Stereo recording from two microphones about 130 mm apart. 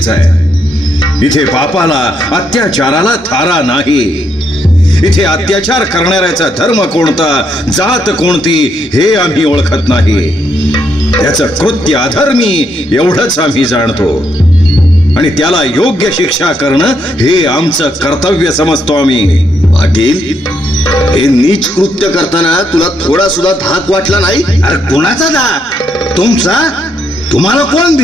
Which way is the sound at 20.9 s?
35° left (ahead or behind).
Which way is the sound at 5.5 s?
35° left (ahead or behind).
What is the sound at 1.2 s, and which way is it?
Speech, 35° left (ahead or behind).